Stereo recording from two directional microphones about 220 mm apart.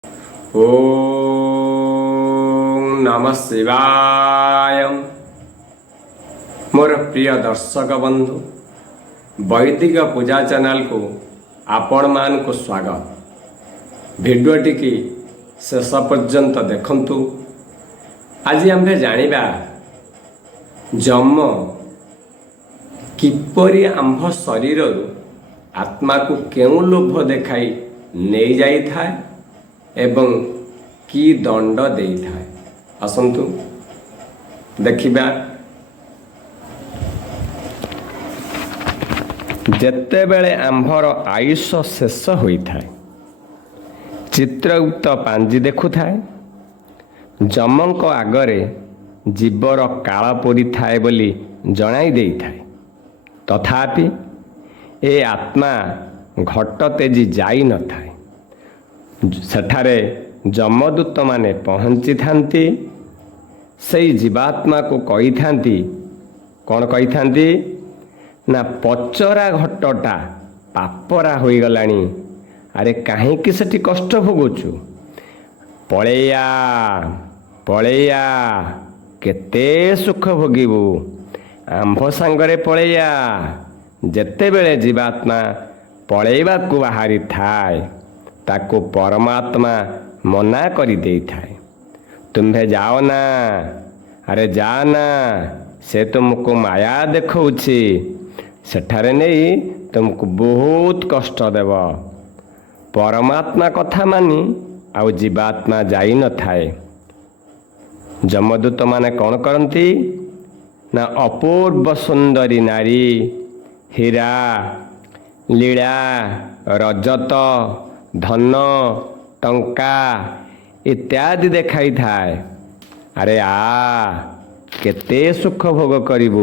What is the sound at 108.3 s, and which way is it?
A man's voice, 50° left (ahead or behind).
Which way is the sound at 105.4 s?
50° left (ahead or behind).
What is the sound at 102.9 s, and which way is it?
A man's voice, 45° left (ahead or behind).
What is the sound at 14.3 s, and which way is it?
A man's voice, 10° right (ahead or behind).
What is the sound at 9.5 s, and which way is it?
A man's voice, 5° right (ahead or behind).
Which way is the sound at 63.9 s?
45° left (ahead or behind).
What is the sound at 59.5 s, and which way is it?
A man's voice, 40° left (ahead or behind).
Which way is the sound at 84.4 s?
45° left (ahead or behind).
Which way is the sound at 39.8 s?
45° left (ahead or behind).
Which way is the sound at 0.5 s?
5° right (ahead or behind).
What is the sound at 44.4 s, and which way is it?
A man's voice, 45° left (ahead or behind).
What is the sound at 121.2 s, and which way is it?
A man's voice, 40° left (ahead or behind).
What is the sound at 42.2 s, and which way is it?
A man's voice, 35° left (ahead or behind).